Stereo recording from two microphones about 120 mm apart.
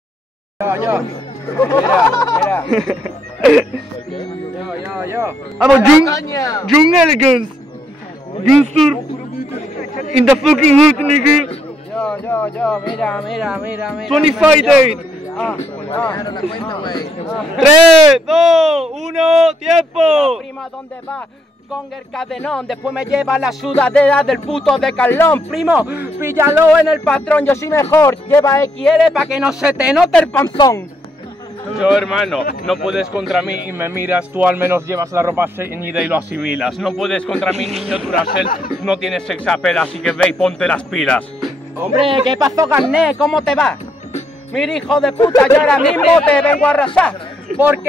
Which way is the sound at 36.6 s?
Centre (ahead or behind).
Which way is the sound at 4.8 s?
20° right (ahead or behind).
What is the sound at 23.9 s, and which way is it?
A man's voice, 10° left (ahead or behind).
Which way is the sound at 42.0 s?
45° right (ahead or behind).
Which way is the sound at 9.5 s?
80° left.